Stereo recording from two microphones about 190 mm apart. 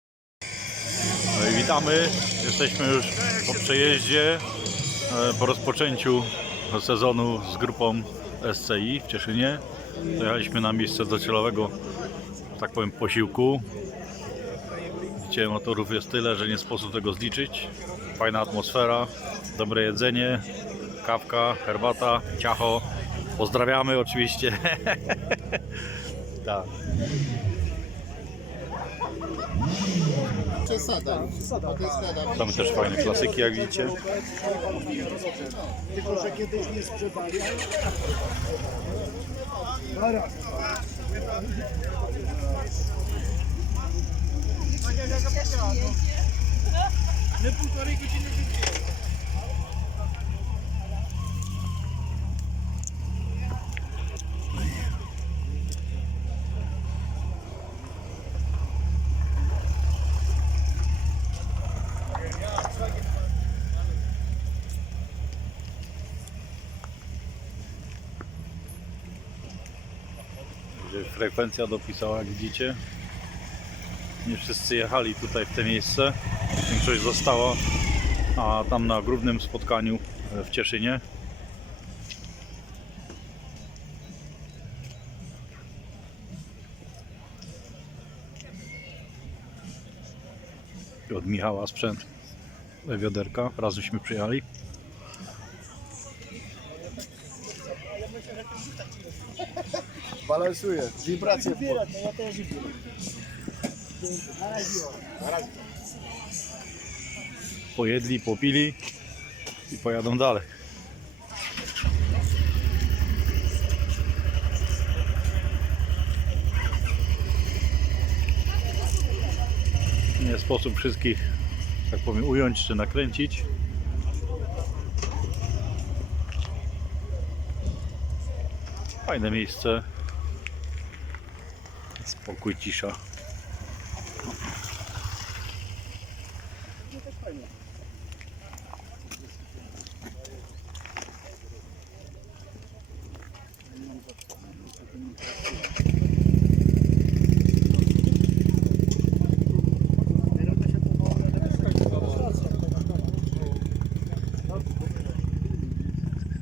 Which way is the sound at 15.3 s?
5° right (ahead or behind).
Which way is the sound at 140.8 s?
45° right (ahead or behind).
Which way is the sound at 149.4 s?
60° right (ahead or behind).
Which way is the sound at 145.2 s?
50° right (ahead or behind).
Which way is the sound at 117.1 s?
50° right (ahead or behind).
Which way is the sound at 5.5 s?
5° right (ahead or behind).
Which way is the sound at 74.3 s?
10° right (ahead or behind).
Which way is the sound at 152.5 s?
70° right (ahead or behind).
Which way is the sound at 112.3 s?
60° right (ahead or behind).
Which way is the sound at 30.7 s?
50° left (ahead or behind).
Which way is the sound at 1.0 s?
90° right.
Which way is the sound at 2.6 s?
5° right (ahead or behind).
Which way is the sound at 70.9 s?
10° right (ahead or behind).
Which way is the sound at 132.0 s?
10° right (ahead or behind).